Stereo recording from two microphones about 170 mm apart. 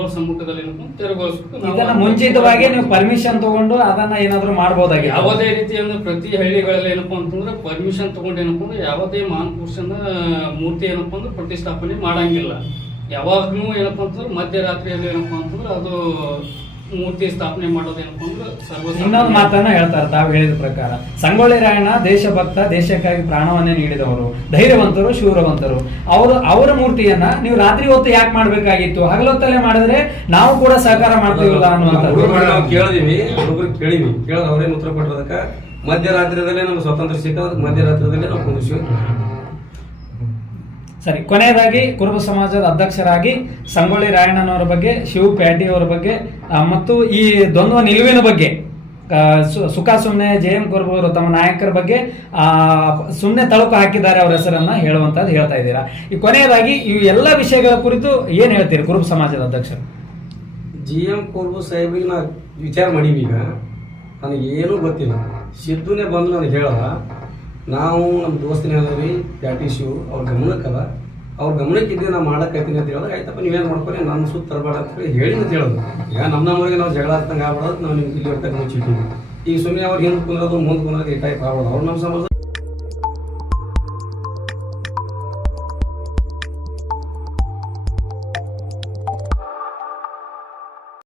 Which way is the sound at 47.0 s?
45° left (ahead or behind).